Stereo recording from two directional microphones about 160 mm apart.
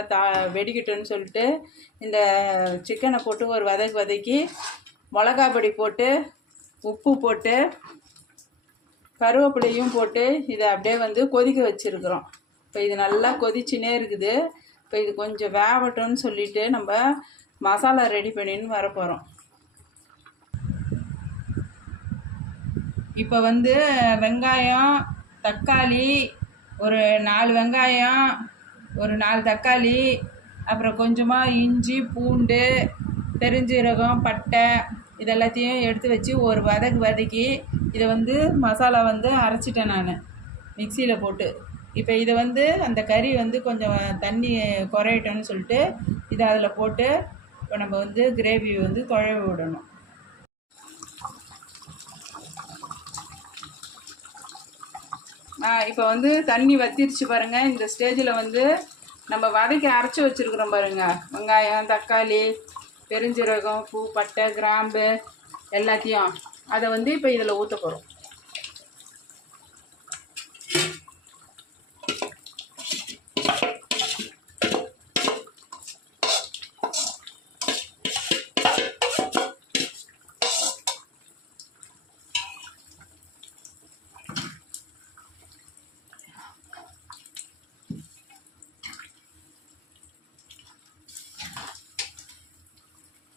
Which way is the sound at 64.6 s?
35° left (ahead or behind).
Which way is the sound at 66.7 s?
20° left (ahead or behind).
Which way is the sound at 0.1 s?
35° left (ahead or behind).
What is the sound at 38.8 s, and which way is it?
Speech, 45° right (ahead or behind).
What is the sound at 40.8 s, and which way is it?
A man's voice, 55° right (ahead or behind).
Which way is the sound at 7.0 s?
55° left (ahead or behind).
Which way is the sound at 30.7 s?
50° right (ahead or behind).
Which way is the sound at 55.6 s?
30° left (ahead or behind).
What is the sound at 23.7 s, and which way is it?
A man's voice, 60° right (ahead or behind).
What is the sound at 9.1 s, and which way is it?
Speech, 30° left (ahead or behind).